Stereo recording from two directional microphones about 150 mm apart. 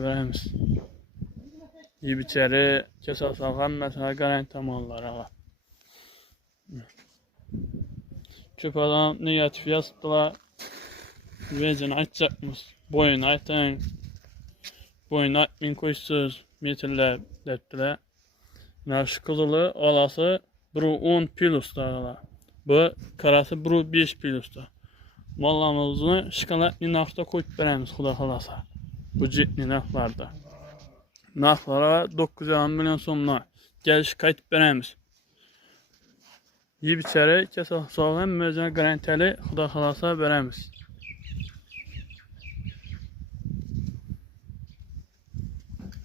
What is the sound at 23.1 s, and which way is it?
Speech, 45° left (ahead or behind).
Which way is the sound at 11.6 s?
50° left (ahead or behind).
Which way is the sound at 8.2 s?
35° left (ahead or behind).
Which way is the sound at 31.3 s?
20° left (ahead or behind).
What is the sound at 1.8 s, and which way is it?
Speech, 25° left (ahead or behind).